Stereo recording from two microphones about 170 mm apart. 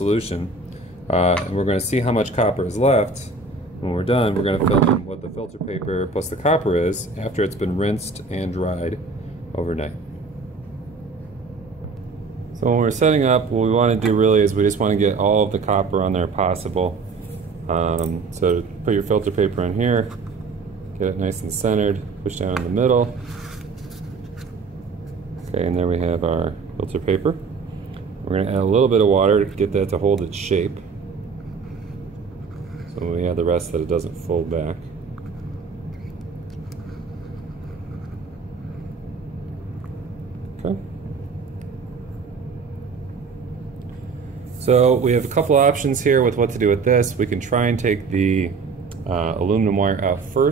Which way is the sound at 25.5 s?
40° right (ahead or behind).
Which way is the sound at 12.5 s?
50° right (ahead or behind).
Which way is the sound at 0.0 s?
40° left (ahead or behind).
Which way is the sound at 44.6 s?
40° right (ahead or behind).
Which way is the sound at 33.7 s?
40° right (ahead or behind).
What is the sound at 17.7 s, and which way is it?
Speech, 45° right (ahead or behind).